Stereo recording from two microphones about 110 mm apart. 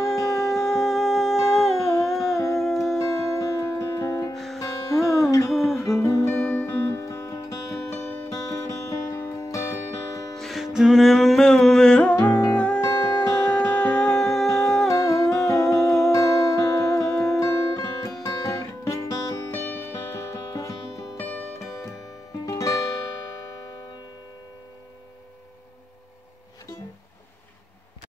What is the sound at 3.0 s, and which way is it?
Music, 25° left (ahead or behind).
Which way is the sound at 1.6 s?
Centre (ahead or behind).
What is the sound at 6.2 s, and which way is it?
Music, 15° left (ahead or behind).